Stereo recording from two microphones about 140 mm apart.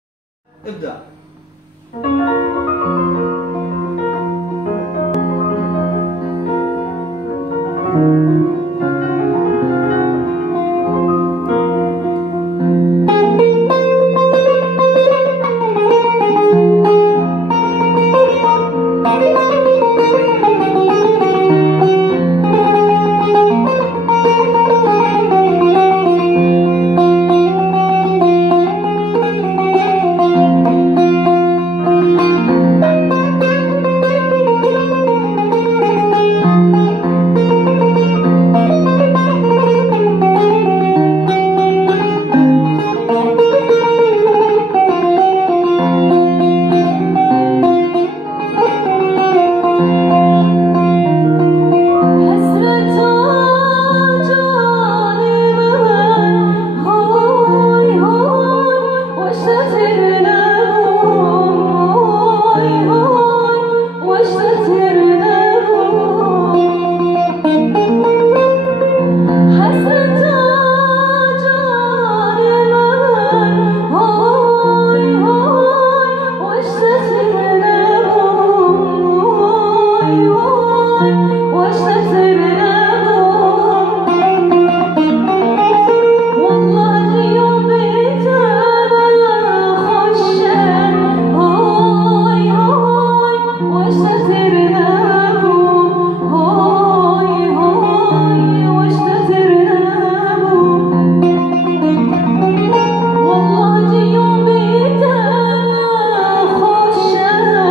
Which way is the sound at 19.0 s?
35° right (ahead or behind).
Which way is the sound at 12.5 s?
35° right (ahead or behind).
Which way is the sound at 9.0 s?
70° left (ahead or behind).